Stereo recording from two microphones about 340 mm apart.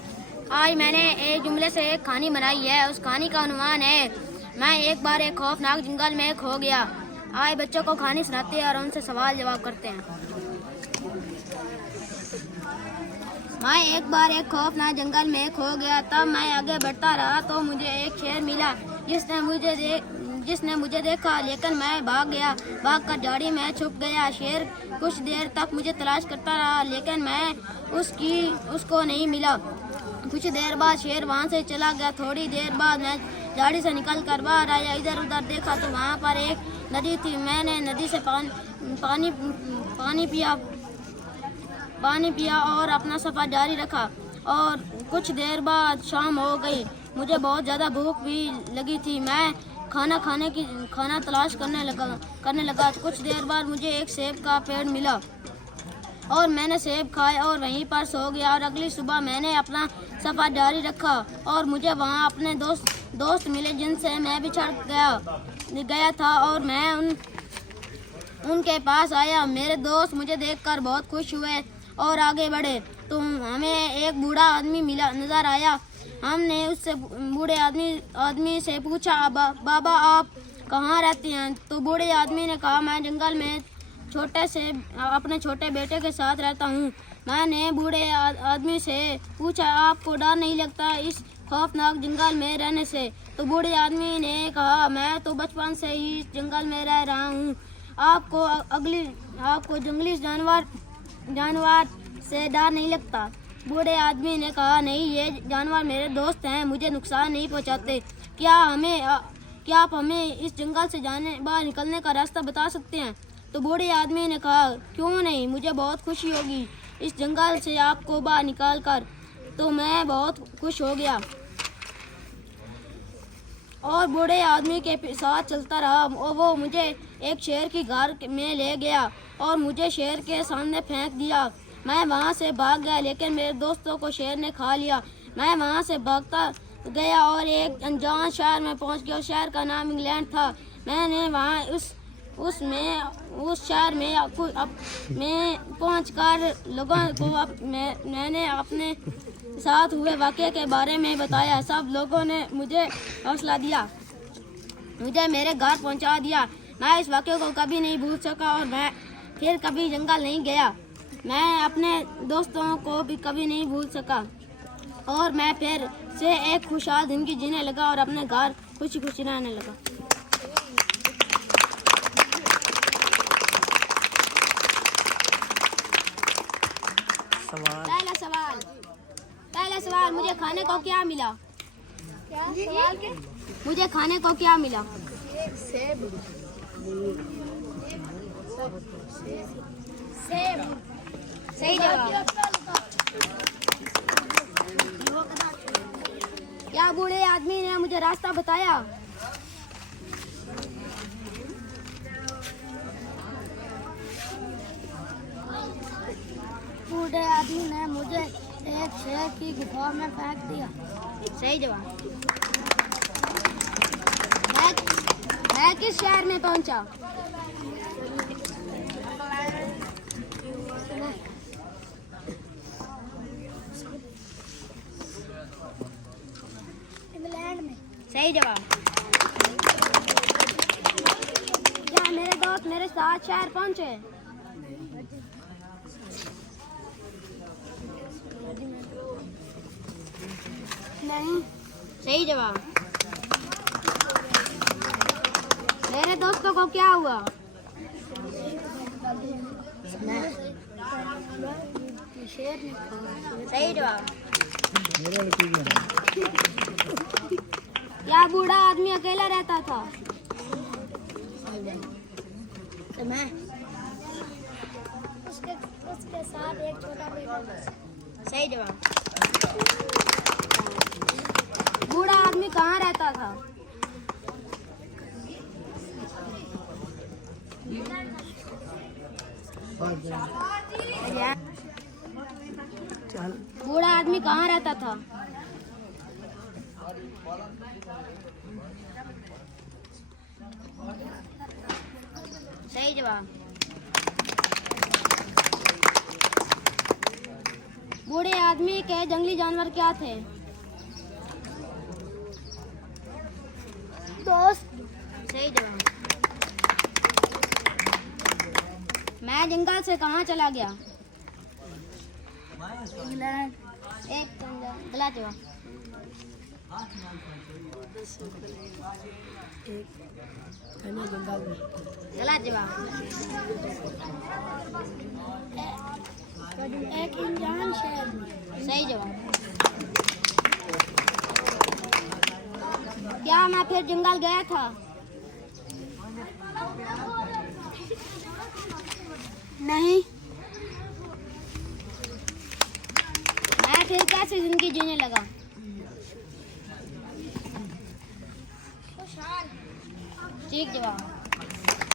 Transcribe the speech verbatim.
आज मैंने एक जुमले से एक कहानी बनाई है। उस कहानी का अनुमान है, मैं एक बार एक खौफनाक जंगल में खो गया। आज बच्चों को कहानी सुनाते हैं और उनसे सवाल जवाब करते हैं। मैं एक बार एक खौफनाक जंगल में खो गया। तब मैं आगे बढ़ता रहा तो मुझे एक शेर मिला जिसने मुझे देख जिसने मुझे देखा, लेकिन मैं भाग गया। भागकर झाड़ी में छुप गया। शेर कुछ देर तक मुझे तलाश करता रहा, लेकिन मैं उसकी उसको नहीं मिला। कुछ देर बाद शेर वहाँ से चला गया। थोड़ी देर बाद मैं झाड़ी से निकल कर बाहर आया। इधर उधर देखा तो वहाँ पर एक नदी थी। मैंने नदी से पानी पानी पानी पिया पानी पिया और अपना सफ़र जारी रखा। और कुछ देर बाद शाम हो गई। मुझे बहुत ज़्यादा भूख भी लगी थी। मैं खाना खाने की खाना तलाश करने लगा करने लगा कुछ देर बाद मुझे एक सेब का पेड़ मिला और मैंने सेब खाए और वहीं पर सो गया। और अगली सुबह मैंने अपना सफ़र जारी रखा और मुझे वहाँ अपने दोस्त दोस्त मिले जिनसे मैं बिछड़ गया गया था और मैं उन उनके पास आया। मेरे दोस्त मुझे देखकर बहुत खुश हुए और आगे बढ़े तो हमें एक बूढ़ा आदमी मिला नज़र आया। हमने उससे बूढ़े आदमी आदमी से पूछा, बा, बाबा आप कहाँ रहते हैं? तो बूढ़े आदमी ने कहा, मैं जंगल में छोटे से अपने छोटे बेटे के साथ रहता हूँ। मैंने बूढ़े आदमी से पूछा, आपको डर नहीं लगता इस खौफनाक जंगल में रहने से? तो बूढ़े आदमी ने कहा, मैं तो बचपन से ही इस जंगल में रह रहा हूँ। आपको अगली आपको जंगली जानवर जानवर से डर नहीं लगता? बूढ़े आदमी ने कहा, नहीं, ये जानवर मेरे दोस्त हैं, मुझे नुकसान नहीं पहुंचाते। क्या हमें आ, क्या आप हमें इस जंगल से जाने बाहर निकलने का रास्ता बता सकते हैं? तो बूढ़े आदमी ने कहा, क्यों नहीं, मुझे बहुत खुशी होगी इस जंगल से आपको बाहर निकाल कर। तो मैं बहुत खुश हो गया और बूढ़े आदमी के साथ चलता रहा। और वो मुझे एक शेर की घर में ले गया और मुझे शेर के सामने फेंक दिया। मैं वहाँ से भाग गया, लेकिन मेरे दोस्तों को शेर ने खा लिया। मैं वहाँ से भागता गया और एक अनजान शहर में पहुँच गया। उस शहर का नाम इंग्लैंड था। मैंने वहाँ उस उसमें उस शहर में अप, में पहुंचकर लोगों को अप, मैं, मैंने अपने साथ हुए वाक़े के बारे में बताया। सब लोगों ने मुझे हौसला दिया, मुझे मेरे घर पहुंचा दिया। मैं इस वाक़े को कभी नहीं भूल सका और मैं फिर कभी जंगल नहीं गया। मैं अपने दोस्तों को भी कभी नहीं भूल सका और मैं फिर से एक खुशहाल ज़िंदगी जीने लगा और अपने घर खुशी खुशी रहने लगा। सवाल। पहला सवाल, पहला सवाल, मुझे खाने को क्या मिला? क्या सवाल के? मुझे खाने को क्या मिला? सेब। सेब सही जवाब। क्या बूढ़े आदमी ने मुझे रास्ता बताया? बूढ़े आदमी ने मुझे एक शेर की गुफा में फेंक दिया। सही जवाब। मैं, मैं किस शहर में पहुंचा? इंग्लैंड में। सही जवाब। क्या मेरे दोस्त मेरे साथ शहर पहुंचे? नहीं। सही जवाब। मेरे दोस्तों को क्या हुआ? सही जवाब। क्या बूढ़ा आदमी अकेला रहता था? मैं उसके उसके साथ एक छोटा बेटा। सही जवाब। बूढ़ा आदमी कहाँ रहता था? बूढ़ा आदमी कहाँ रहता था? सही जवाब। बूढ़े आदमी के जंगली जानवर क्या थे? दोस्त। सही जवाब। मैं जंगल से कहाँ चला गया? इंग्लैंड। एक गलत जवाब। गलत जवाब। एक इंसान शहर में। सही जवाब। क्या मैं फिर जंगल गया था? नहीं। मैं फिर कैसे जिंदगी जीने लगा? ठीक जवाब।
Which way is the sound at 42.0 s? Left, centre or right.
Centre.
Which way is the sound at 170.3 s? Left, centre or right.
Centre.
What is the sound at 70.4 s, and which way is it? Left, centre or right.
Speech, centre.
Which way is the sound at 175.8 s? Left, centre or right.
Right.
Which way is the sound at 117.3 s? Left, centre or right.
Centre.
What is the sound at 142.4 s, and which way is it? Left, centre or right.
Speech, centre.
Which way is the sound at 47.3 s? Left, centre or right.
Centre.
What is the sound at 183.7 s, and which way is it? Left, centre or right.
Speech, centre.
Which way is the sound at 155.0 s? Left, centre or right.
Centre.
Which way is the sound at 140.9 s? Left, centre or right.
Centre.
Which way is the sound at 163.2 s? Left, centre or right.
Centre.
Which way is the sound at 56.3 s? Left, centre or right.
Centre.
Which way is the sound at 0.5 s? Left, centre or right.
Centre.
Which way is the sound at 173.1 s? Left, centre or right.
Centre.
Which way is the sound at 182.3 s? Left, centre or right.
Right.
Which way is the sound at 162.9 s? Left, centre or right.
Centre.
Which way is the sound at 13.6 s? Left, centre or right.
Centre.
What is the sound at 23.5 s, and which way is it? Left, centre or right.
Speech, centre.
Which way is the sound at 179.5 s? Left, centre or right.
Centre.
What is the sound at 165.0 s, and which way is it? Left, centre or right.
Speech, centre.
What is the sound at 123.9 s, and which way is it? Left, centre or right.
A woman's voice, centre.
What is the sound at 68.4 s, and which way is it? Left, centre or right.
Speech, centre.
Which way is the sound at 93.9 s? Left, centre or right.
Centre.